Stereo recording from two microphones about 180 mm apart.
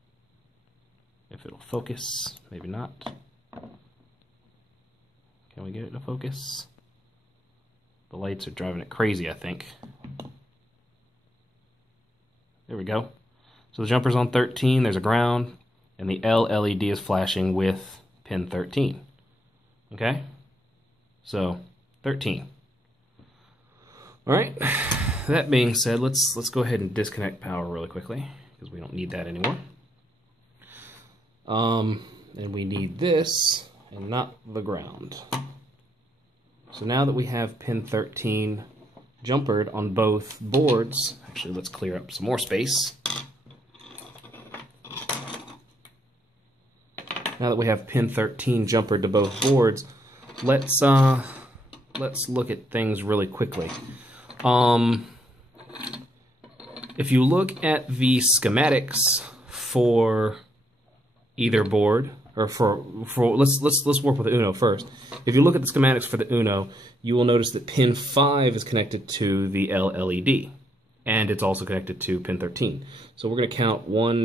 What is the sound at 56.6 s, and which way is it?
Speech, 5° right (ahead or behind).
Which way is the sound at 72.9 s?
25° right (ahead or behind).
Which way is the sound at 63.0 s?
5° right (ahead or behind).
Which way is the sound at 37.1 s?
15° right (ahead or behind).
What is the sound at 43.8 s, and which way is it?
Mechanisms, 10° left (ahead or behind).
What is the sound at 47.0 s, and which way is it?
Speech, 20° right (ahead or behind).